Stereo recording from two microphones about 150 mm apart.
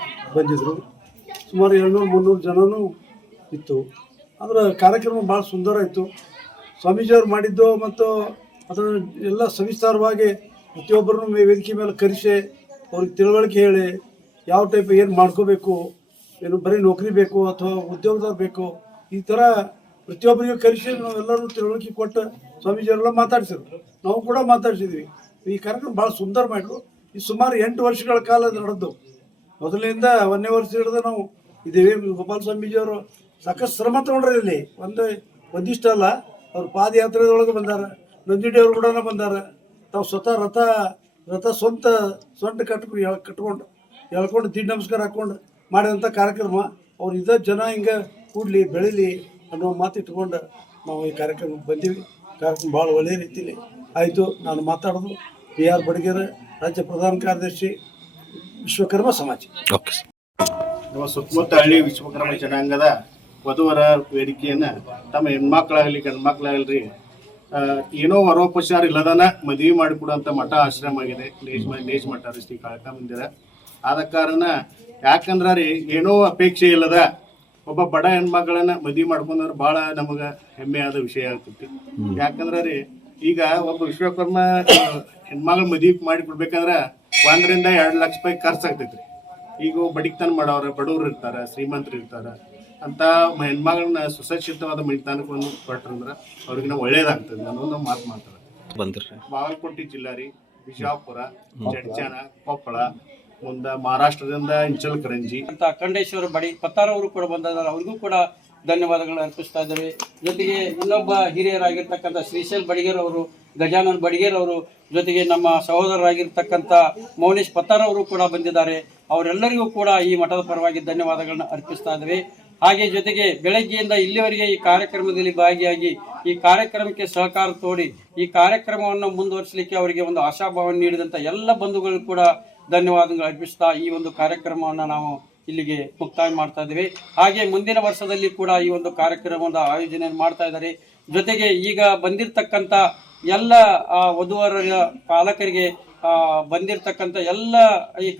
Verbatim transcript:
ಬಂದಿದ್ದರು. ಸುಮಾರು ಏಳ್ನೂರು ಮುನ್ನೂರು ಜನನೂ ಇತ್ತು. ಅದರ ಕಾರ್ಯಕ್ರಮ ಭಾಳ ಸುಂದರ ಇತ್ತು. ಸ್ವಾಮೀಜಿಯವ್ರು ಮಾಡಿದ್ದು ಮತ್ತು ಅದನ್ನು ಎಲ್ಲ ಸವಿಸ್ತಾರವಾಗಿ ಪ್ರತಿಯೊಬ್ಬರನ್ನು ವೇದಿಕೆ ಮೇಲೆ ಕರೆಸಿ ಅವ್ರಿಗೆ ತಿಳುವಳಿಕೆ ಹೇಳಿ ಯಾವ ಟೈಪ್ ಏನು ಮಾಡ್ಕೋಬೇಕು, ಏನು ಬರೀ ನೌಕರಿ ಬೇಕು ಅಥವಾ ಉದ್ಯೋಗದಾಗ ಬೇಕು, ಈ ಥರ ಪ್ರತಿಯೊಬ್ಬರಿಗೂ ಕರೆಸಿ ನಾವು ಎಲ್ಲರೂ ತಿಳುವಳಿಕೆ ಕೊಟ್ಟು ಸ್ವಾಮೀಜಿಯವರೆಲ್ಲ ಮಾತಾಡ್ಸಿದ್ರು. ನಾವು ಕೂಡ ಮಾತಾಡ್ಸಿದ್ವಿ. ಈ ಕಾರ್ಯಕ್ರಮ ಭಾಳ ಸುಂದರ ಮಾಡಿದ್ರು. ಈ ಸುಮಾರು ಎಂಟು ವರ್ಷಗಳ ಕಾಲ ನಡೆದು ಮೊದಲಿನಿಂದ ಒಂದನೇ ವರ್ಷ ಹಿಡಿದು ನಾವು ಇದ್ದೀವಿ. ಗೋಪಾಲ ಸ್ವಾಮೀಜಿಯವರು ಸಾಕಷ್ಟು ಶ್ರಮ ತೊಗೊಂಡ್ರೆ ಇಲ್ಲಿ ಒಂದು ಒಂದಿಷ್ಟ ಅಲ್ಲ. ಅವ್ರು ಪಾದಯಾತ್ರೆದೊಳಗೆ ಬಂದಾರ, ನಂಜುಂಡಿಯವರು ಕೂಡ ಬಂದಾರ. ತಾವು ಸ್ವತಃ ರಥ ರಥ ಸ್ವಂತ ಸೊಂಟ ಕಟ್ಕೊಂಡು ಕಟ್ಕೊಂಡು ಹೇಳ್ಕೊಂಡು ದಿಡ್ ನಮಸ್ಕಾರ ಹಾಕ್ಕೊಂಡು ಮಾಡಿದಂಥ ಕಾರ್ಯಕ್ರಮ. ಅವ್ರು ಇದ್ದ ಜನ ಹಿಂಗೆ ಕೂಡಲಿ ಬೆಳೀಲಿ ಅನ್ನೋ ಮಾತು ಇಟ್ಕೊಂಡು ನಾವು ಈ ಕಾರ್ಯಕ್ರಮಕ್ಕೆ ಬಂದೀವಿ. ಕಾರ್ಯಕ್ರಮ ಭಾಳ ಒಳ್ಳೆಯ ರೀತಿಯಲ್ಲಿ ಆಯಿತು. ನಾನು ಮಾತಾಡೋದು ಬಿ ಆರ್ ಬಡಗೇರ, ರಾಜ್ಯ ಪ್ರಧಾನ ಕಾರ್ಯದರ್ಶಿ, ವಿಶ್ವಕರ್ಮ ಸಮಾಜ. ಓಕೆ. ನಮ್ಮ ಸುತ್ತಮುತ್ತ ಹಳ್ಳಿ ವಿಶ್ವಕರ್ಮ ಜನಾಂಗದ ವಧುವರ ವೇದಿಕೆಯನ್ನು ತಮ್ಮ ಹೆಣ್ಮಕ್ಳಾಗಲಿ ಗಂಡು ಮಕ್ಕಳಾಗಲಿ ಏನೋ ವರೋಪಚಾರ ಇಲ್ಲದನ ಮದುವೆ ಮಾಡಿಕೊಡುವಂಥ ಮಠ ಆಶ್ರಮ ಆಗಿದೆ ಲೇಜ್ ಲೇಜ್ ಮಠ ಶ್ರೀ ಕಾಳಕ ಮಂದಿರ. ಆದ ಕಾರಣ ಯಾಕಂದ್ರೆ ರೀ ಏನೋ ಅಪೇಕ್ಷೆ ಇಲ್ಲದ ಒಬ್ಬ ಬಡ ಹೆಣ್ಮಕ್ಳನ್ನ ಮದುವೆ ಮಾಡ್ಕೊಂಡ್ರೆ ಭಾಳ ನಮಗೆ ಹೆಮ್ಮೆ ಆದ ವಿಷಯ ಆಗ್ತೈತಿ. ಯಾಕಂದ್ರೆ ರೀ ಈಗ ಒಬ್ಬ ವಿಶ್ವಕರ್ಮ ಹೆಣ್ಮಕ್ಳು ಮದುವೆ ಮಾಡಿಕೊಡ್ಬೇಕಂದ್ರೆ ಒಂದರಿಂದ ಎರಡು ಲಕ್ಷ ರೂಪಾಯಿ ಖರ್ಚು ಆಗ್ತೈತಿ ರೀ. ಈಗ ಬಡಿಕ್ತನ ಮಾಡೋರು ಬಡವ್ರು ಇರ್ತಾರೆ, ಶ್ರೀಮಂತರು ಇರ್ತಾರೆ. ಅಂತ ಹೆಣ್ಮಗಳನ್ನ ಸುಸಜ್ಜಿತವಾದ ಮಣಿತಾನಕ್ಕೆ ಒಂದು ಕೊಟ್ರಂದ್ರೆ ಅವ್ರಿಗೆ ನಾವು ಒಳ್ಳೇದಾಗ್ತದೆ. ನಾನು ನಾವು ಮಾತು ಮಾತಾಡ್ತೀನಿ. ಬಂದ್ರಿ ಬಾಗಲಕೋಟೆ ಜಿಲ್ಲಾ ರೀ, ಬಿಜಾಪುರ, ಜಡ್ಚಾನ, ಕೊಪ್ಪಳ, ಮುಂದೆ ಮಹಾರಾಷ್ಟ್ರದಿಂದ ಇಂಚಲಕರಂಜಿ ಅಂತ ಅಖಂಡೇಶ್ವರ ಬಡಿ ಪತ್ತಾರ್ ಅವರು ಕೂಡ ಬಂದಿದ್ದಾರೆ. ಅವ್ರಿಗೂ ಕೂಡ ಧನ್ಯವಾದಗಳನ್ನ ಅರ್ಪಿಸ್ತಾ ಇದ್ದಾರೆ. ಜೊತೆಗೆ ಇನ್ನೊಬ್ಬ ಹಿರಿಯರಾಗಿರ್ತಕ್ಕಂಥ ಶ್ರೀಶೈಲ್ ಬಡಿಗೇರ್ ಅವರು, ಗಜಾನನ್ ಬಡಿಗೇರ್ ಅವರು, ಜೊತೆಗೆ ನಮ್ಮ ಸಹೋದರರಾಗಿರ್ತಕ್ಕಂಥ ಮೌನೇಶ್ ಪತ್ತಾರ್ ಅವರು ಕೂಡ ಬಂದಿದ್ದಾರೆ. ಅವರೆಲ್ಲರಿಗೂ ಕೂಡ ಈ ಮಠದ ಪರವಾಗಿ ಧನ್ಯವಾದಗಳನ್ನ ಅರ್ಪಿಸ್ತಾ ಇದ್ದೇವೆ. ಹಾಗೆ ಜೊತೆಗೆ ಬೆಳಗ್ಗೆಯಿಂದ ಇಲ್ಲಿವರೆಗೆ ಈ ಕಾರ್ಯಕ್ರಮದಲ್ಲಿ ಭಾಗಿಯಾಗಿ ಈ ಕಾರ್ಯಕ್ರಮಕ್ಕೆ ಸಹಕಾರ ತೋಡಿ ಈ ಕಾರ್ಯಕ್ರಮವನ್ನು ಮುಂದುವರಿಸಲಿಕ್ಕೆ ಅವರಿಗೆ ಒಂದು ಆಶಾಭಾವನೆ ನೀಡಿದಂಥ ಎಲ್ಲ ಬಂಧುಗಳು ಕೂಡ ಧನ್ಯವಾದಗಳು ಅರ್ಪಿಸ್ತಾ ಈ ಒಂದು ಕಾರ್ಯಕ್ರಮವನ್ನು ನಾವು ಇಲ್ಲಿಗೆ ಮುಕ್ತಾಯ ಮಾಡ್ತಾ ಇದ್ದೇವೆ. ಹಾಗೆ ಮುಂದಿನ ವರ್ಷದಲ್ಲಿ ಕೂಡ ಈ ಒಂದು ಕಾರ್ಯಕ್ರಮದ ಆಯೋಜನೆ ಮಾಡ್ತಾ ಇದ್ದಾರೆ. ಜೊತೆಗೆ ಈಗ ಬಂದಿರತಕ್ಕಂಥ ಎಲ್ಲ ವಧುವರ ಪಾಲಕರಿಗೆ ಬಂದಿರತಕ್ಕಂಥ ಎಲ್ಲ ಈ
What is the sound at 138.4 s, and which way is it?
A man's voice, 10° right (ahead or behind).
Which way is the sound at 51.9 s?
20° left (ahead or behind).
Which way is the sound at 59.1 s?
15° left (ahead or behind).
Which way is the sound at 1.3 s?
90° left.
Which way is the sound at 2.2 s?
10° left (ahead or behind).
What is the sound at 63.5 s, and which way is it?
A man's voice, 10° left (ahead or behind).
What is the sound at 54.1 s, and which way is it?
A man's voice, 15° left (ahead or behind).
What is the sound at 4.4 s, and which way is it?
A man's voice, 5° left (ahead or behind).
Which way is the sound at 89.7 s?
15° left (ahead or behind).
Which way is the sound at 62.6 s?
10° left (ahead or behind).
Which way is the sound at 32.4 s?
5° left (ahead or behind).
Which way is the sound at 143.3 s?
5° right (ahead or behind).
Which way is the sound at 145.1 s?
10° right (ahead or behind).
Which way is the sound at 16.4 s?
10° left (ahead or behind).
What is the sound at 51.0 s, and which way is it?
A man's voice, centre (ahead or behind).